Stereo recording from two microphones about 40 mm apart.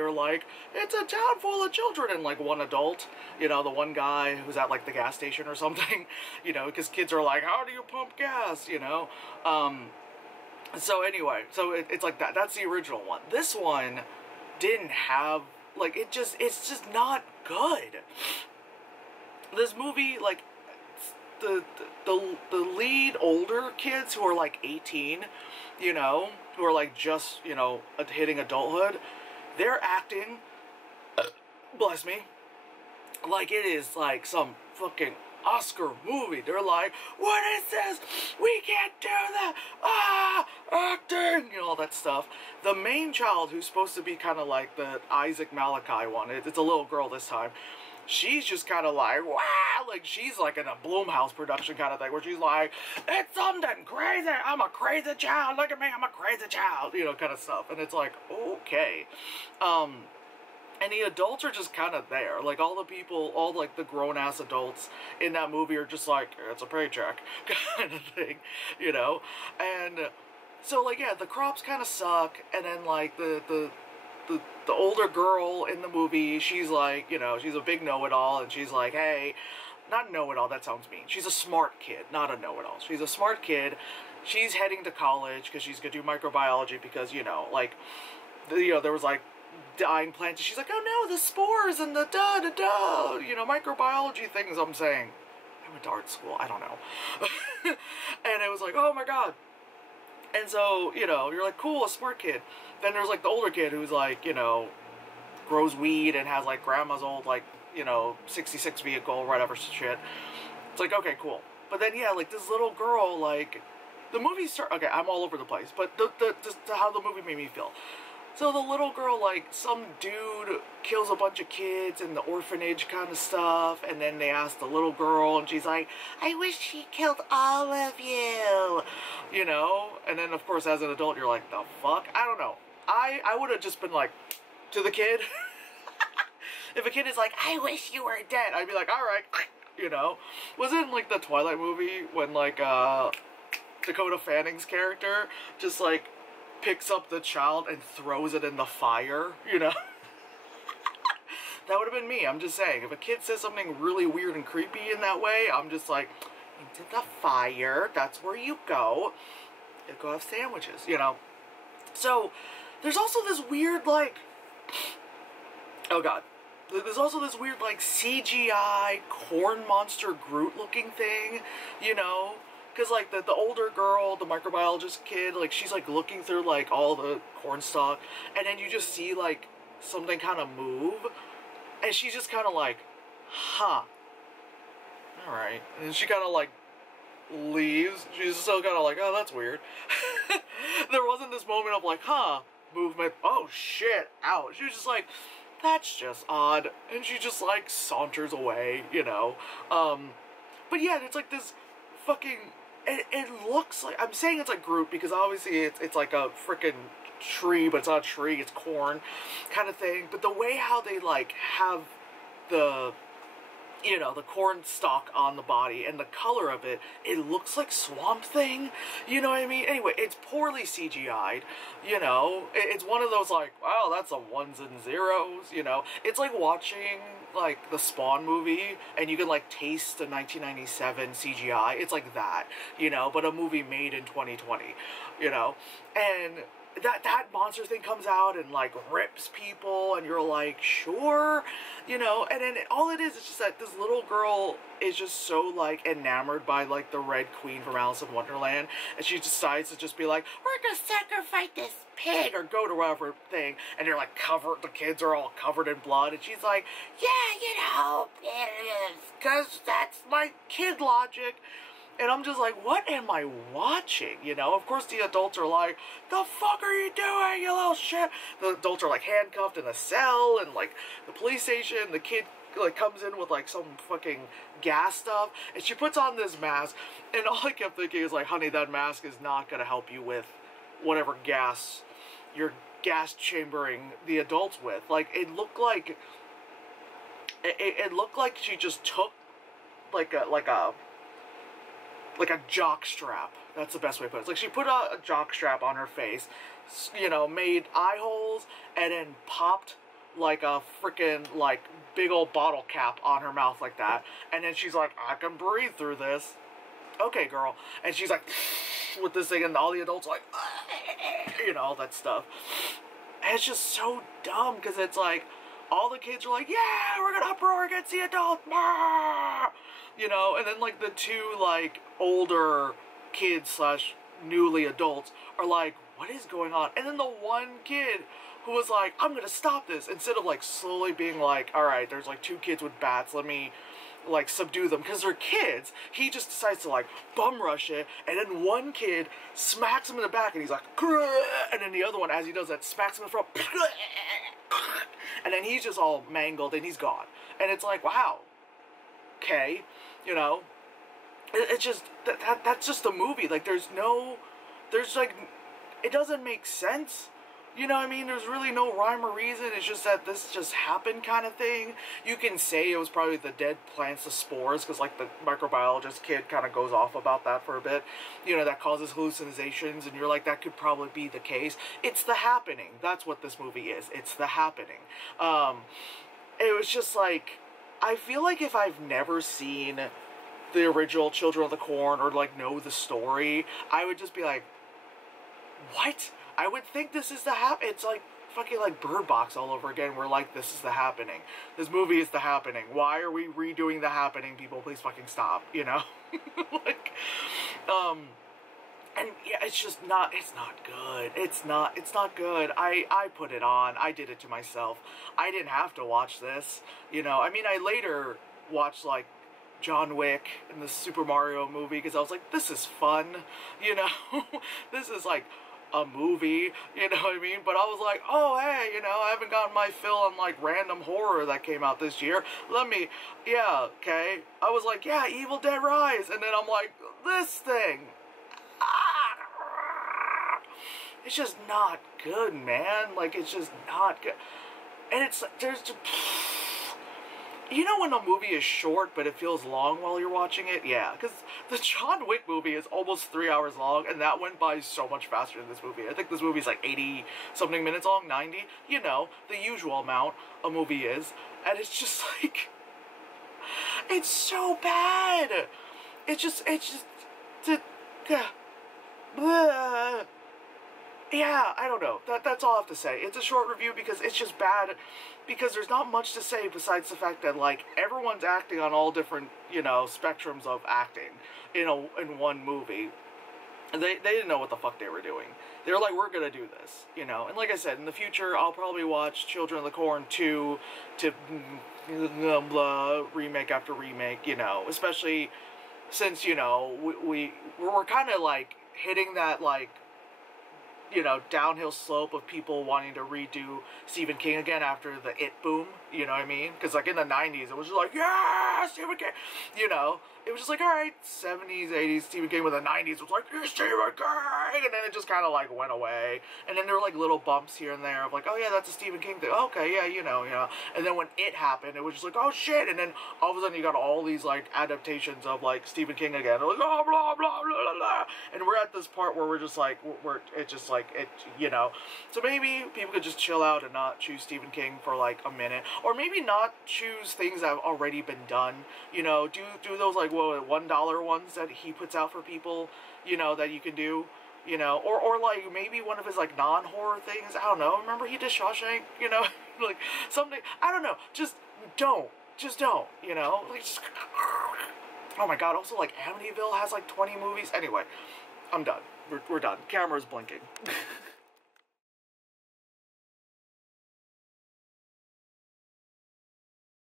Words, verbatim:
They're like, it's a town full of children, and like one adult, you know, the one guy who's at like the gas station or something, you know, because kids are like, how do you pump gas, you know? Um, so anyway, so it, it's like that. That's the original one. This one didn't have, like, it just, it's just not good. This movie, like, the, the, the lead older kids who are like eighteen, you know, who are like just, you know, hitting adulthood, they're acting, bless me, like it is like some fucking Oscar movie. They're like, what is this? We can't do that. Ah, acting, you know, all that stuff. The main child, who's supposed to be kind of like the Isaac Malachi one, it's a little girl this time. She's just kind of like, wow, like she's like in a Blumhouse production kind of thing, where she's like, it's something crazy, I'm a crazy child, look at me, I'm a crazy child, you know, kind of stuff. And it's like, okay. Um, and the adults are just kind of there. Like all the people, all like the grown-ass adults in that movie are just like, it's a paycheck kind of thing, you know? And so like, yeah, the crops kind of suck, and then like the, the, The, the older girl in the movie, she's like, you know, she's a big know-it-all, and she's like, hey, not know-it-all, that sounds mean. She's a smart kid, not a know-it-all. She's a smart kid. She's heading to college because she's going to do microbiology because, you know, like, the, you know, there was, like, dying plants. She's like, oh, no, the spores and the da-da-da, you know, microbiology things I'm saying. I went to art school, I don't know. And it was like, oh, my God. And so, you know, you're like, cool, a smart kid. Then there's, like, the older kid who's, like, you know, grows weed and has, like, grandma's old, like, you know, sixty-six vehicle, whatever shit. It's like, okay, cool. But then, yeah, like, this little girl, like, the movie start. Okay, I'm all over the place. But the, the, just how the movie made me feel. So the little girl, like, some dude kills a bunch of kids in the orphanage kind of stuff, and then they ask the little girl, and she's like, I wish he killed all of you, you know? And then, of course, as an adult, you're like, the fuck? I don't know. I, I would have just been like, to the kid. If a kid is like, I wish you were dead, I'd be like, alright, you know? Was it in, like, the Twilight movie when, like, uh, Dakota Fanning's character just, like, picks up the child and throws it in the fire, you know? That would have been me, I'm just saying. If a kid says something really weird and creepy in that way, I'm just like, into the fire, that's where you go. You go have sandwiches, you know? So, there's also this weird, like, oh god. There's also this weird, like, C G I corn monster Groot looking thing, you know? Because, like, the, the older girl, the microbiologist kid, like, she's, like, looking through, like, all the corn stalk, and then you just see, like, something kind of move, and she's just kind of like, huh, alright, and then she kind of, like, leaves. She's still kind of like, oh, that's weird. There wasn't this moment of, like, huh, movement, oh, shit, out. She was just like, that's just odd, and she just, like, saunters away, you know, um, but yeah, it's, like, this fucking... It, it looks like, I'm saying it's like Groot because obviously it's, it's like a freaking tree, but it's not a tree, it's corn kind of thing. But the way how they like have the, you know, the corn stalk on the body and the color of it, it looks like Swamp Thing, you know what I mean? Anyway, it's poorly C G I'd, you know, it, it's one of those like, wow, that's a ones and zeros, you know? It's like watching like the Spawn movie and you can like taste the nineteen ninety-seven C G I. It's like that, you know, but a movie made in twenty twenty, you know? And that that monster thing comes out and like rips people and you're like, sure, you know? And then it, all it is is just that this little girl is just so like enamored by like the Red Queen from Alice in Wonderland, and she decides to just be like, we're gonna sacrifice this pig or goat or whatever thing, and they're like covered, the kids are all covered in blood, and she's like, yeah, you know, it is, because that's my kid logic. And I'm just like, what am I watching? You know, of course the adults are like, the fuck are you doing, you little shit? The adults are like handcuffed in a cell and like the police station. The kid like comes in with like some fucking gas stuff and she puts on this mask. And all I kept thinking is like, honey, that mask is not going to help you with whatever gas you're gas chambering the adults with. Like, it looked like, it, it looked like she just took like a, like a, like a jock strap. That's the best way to put it. It's like she put a, a jock strap on her face, you know, made eye holes, and then popped like a freaking, like, big old bottle cap on her mouth like that. And then she's like, I can breathe through this. Okay, girl. And she's like, with this thing, and all the adults are like, you know, all that stuff. And it's just so dumb, because it's like, all the kids are like, yeah, we're gonna uproar against the adults, you know, and then, like, the two, like, older kids slash newly adults are like, what is going on? And then the one kid who was like, I'm gonna stop this, instead of, like, slowly being like, alright, there's, like, two kids with bats, let me, like, subdue them, because they're kids, he just decides to, like, bum rush it, and then one kid smacks him in the back, and he's like, and then the other one, as he does that, smacks him in the front, and then he's just all mangled, and he's gone. And it's like, wow, okay, you know, it, it's just, that, that that's just a movie, like, there's no, there's, like, it doesn't make sense. You know what I mean? There's really no rhyme or reason. It's just that this just happened kind of thing. You can say it was probably the dead plants, the spores, because, like, the microbiologist kid kind of goes off about that for a bit. You know, that causes hallucinations, and you're like, that could probably be the case. It's The Happening. That's what this movie is. It's The Happening. Um, it was just like, I feel like if I've never seen the original Children of the Corn or, like, know the story, I would just be like, what? I would think this is the hap- it's like fucking like Bird Box all over again, where like, this is The Happening. This movie is The Happening. Why are we redoing The Happening? People, please fucking stop, you know? Like, um, and yeah, it's just not, it's not good. It's not, it's not good. I, I put it on. I did it to myself. I didn't have to watch this, you know? I mean, I later watched, like, John Wick and the Super Mario movie, because I was like, this is fun, you know? This is, like, a movie, you know what I mean? But I was like, oh, hey, you know, I haven't gotten my fill on, like, random horror that came out this year. Let me, yeah, okay. I was like, yeah, Evil Dead Rise. And then I'm like, this thing. Ah! It's just not good, man. Like, it's just not good. And it's, there's just, you know when a movie is short, but it feels long while you're watching it? Yeah, because the John Wick movie is almost three hours long, and that went by so much faster than this movie. I think this movie's like eighty-something minutes long, ninety. You know, the usual amount a movie is. And it's just like, it's so bad. It's just, it's just, uh, uh, yeah, I don't know. That, that's all I have to say. It's a short review because it's just bad, because there's not much to say besides the fact that, like, everyone's acting on all different, you know, spectrums of acting in a, in one movie. And they, they didn't know what the fuck they were doing. They were like, we're gonna do this, you know? And like I said, in the future, I'll probably watch Children of the Corn two to blah, blah, remake after remake, you know? Especially since, you know, we, we, we're kind of, like, hitting that, like, you know, downhill slope of people wanting to redo Stephen King again after the It boom, you know what I mean? Because, like, in the nineties, it was just like, yeah, Stephen King, you know? It was just like, alright, seventies, eighties, Stephen King, with the nineties was like, you're Stephen King, and then it just kind of, like, went away. And then there were, like, little bumps here and there of, like, oh, yeah, that's a Stephen King thing, okay, yeah, you know, you know. And then when It happened, it was just like, oh, shit, and then all of a sudden you got all these, like, adaptations of, like, Stephen King again, like, oh, blah, blah, blah, blah, blah. And we're at this part where we're just, like, we're, it just, like, it, you know. So maybe people could just chill out and not choose Stephen King for, like, a minute. Or maybe not choose things that have already been done, you know, do, do those, like, what, one dollar ones that he puts out for people, you know, that you can do, you know, or, or like, maybe one of his, like, non-horror things, I don't know, remember he did Shawshank, you know, like, something, I don't know, just don't, just don't, you know, like, just, oh my god, also, like, Amityville has, like, twenty movies, anyway, I'm done, we're, we're done, camera's blinking.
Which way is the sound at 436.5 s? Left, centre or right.
Centre.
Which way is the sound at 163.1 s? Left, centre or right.
Right.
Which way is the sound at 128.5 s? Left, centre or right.
Right.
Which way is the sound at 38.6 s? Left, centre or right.
Right.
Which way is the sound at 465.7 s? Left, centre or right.
Right.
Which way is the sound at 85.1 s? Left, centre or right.
Right.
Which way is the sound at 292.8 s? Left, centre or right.
Right.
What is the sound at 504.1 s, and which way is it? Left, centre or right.
Speech, right.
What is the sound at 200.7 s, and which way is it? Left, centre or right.
Speech, centre.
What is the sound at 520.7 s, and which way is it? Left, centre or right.
Speech, right.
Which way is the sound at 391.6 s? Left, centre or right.
Right.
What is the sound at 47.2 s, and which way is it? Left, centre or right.
Speech, centre.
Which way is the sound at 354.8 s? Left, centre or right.
Right.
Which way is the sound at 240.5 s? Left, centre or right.
Centre.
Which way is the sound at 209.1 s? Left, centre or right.
Centre.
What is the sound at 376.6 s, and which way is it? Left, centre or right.
Speech, centre.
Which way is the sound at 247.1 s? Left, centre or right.
Centre.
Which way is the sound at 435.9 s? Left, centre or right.
Centre.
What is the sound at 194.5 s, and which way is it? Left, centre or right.
Speech, right.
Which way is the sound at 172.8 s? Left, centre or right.
Centre.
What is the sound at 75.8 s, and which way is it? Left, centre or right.
Speech, right.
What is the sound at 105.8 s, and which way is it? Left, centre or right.
Speech, centre.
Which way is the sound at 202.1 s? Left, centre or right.
Centre.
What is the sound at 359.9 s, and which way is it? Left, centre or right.
Speech, centre.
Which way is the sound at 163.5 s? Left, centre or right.
Centre.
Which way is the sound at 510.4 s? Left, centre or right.
Centre.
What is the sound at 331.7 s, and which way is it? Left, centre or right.
Speech, centre.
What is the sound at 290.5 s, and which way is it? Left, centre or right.
Speech, right.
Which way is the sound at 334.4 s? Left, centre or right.
Right.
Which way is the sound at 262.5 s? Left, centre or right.
Right.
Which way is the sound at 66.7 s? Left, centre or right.
Right.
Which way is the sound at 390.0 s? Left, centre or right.
Centre.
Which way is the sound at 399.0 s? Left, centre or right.
Right.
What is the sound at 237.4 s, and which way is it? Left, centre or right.
Speech, centre.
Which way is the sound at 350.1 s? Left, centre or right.
Centre.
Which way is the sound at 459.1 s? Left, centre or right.
Centre.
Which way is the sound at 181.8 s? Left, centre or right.
Right.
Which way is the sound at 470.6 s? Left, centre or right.
Centre.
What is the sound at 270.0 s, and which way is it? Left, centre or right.
Speech, right.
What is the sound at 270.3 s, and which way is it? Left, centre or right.
Speech, centre.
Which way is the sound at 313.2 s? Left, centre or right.
Right.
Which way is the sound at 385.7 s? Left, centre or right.
Right.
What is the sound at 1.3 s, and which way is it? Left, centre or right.
Speech, right.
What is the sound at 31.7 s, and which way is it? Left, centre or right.
Speech, centre.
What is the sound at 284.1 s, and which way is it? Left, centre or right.
Speech, centre.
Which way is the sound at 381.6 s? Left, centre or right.
Right.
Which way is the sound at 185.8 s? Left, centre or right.
Centre.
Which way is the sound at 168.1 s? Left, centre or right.
Right.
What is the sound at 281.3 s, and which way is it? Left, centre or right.
Speech, centre.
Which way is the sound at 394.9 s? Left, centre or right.
Centre.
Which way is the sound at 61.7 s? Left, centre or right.
Centre.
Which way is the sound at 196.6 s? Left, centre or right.
Centre.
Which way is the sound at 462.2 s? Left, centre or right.
Centre.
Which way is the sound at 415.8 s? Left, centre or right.
Centre.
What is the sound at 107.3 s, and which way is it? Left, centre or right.
Speech, centre.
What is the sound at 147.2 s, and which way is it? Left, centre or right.
Speech, centre.